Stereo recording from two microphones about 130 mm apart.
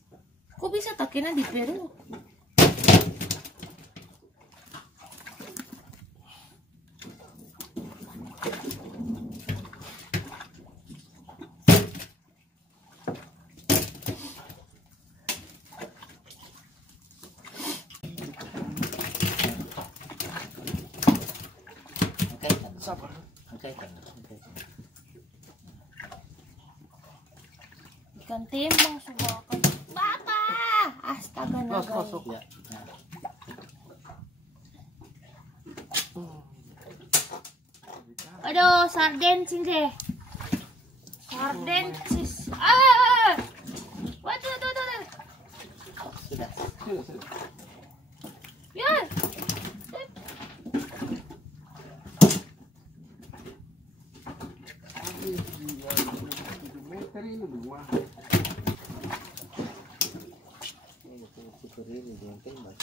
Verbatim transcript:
Kok bisa takena di Peru? Sabar. Okay. Ikan timbang subakan. Bapak, astaga naga. Masuk ya. Aduh, sarden sini. Sarden sis. Ah! Waduh, waduh, waduh. Sudah. Ya. Ini dua. Ini tuh ini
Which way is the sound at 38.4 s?
5° right (ahead or behind).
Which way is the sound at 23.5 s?
20° left (ahead or behind).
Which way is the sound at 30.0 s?
10° left (ahead or behind).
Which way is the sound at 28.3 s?
5° left (ahead or behind).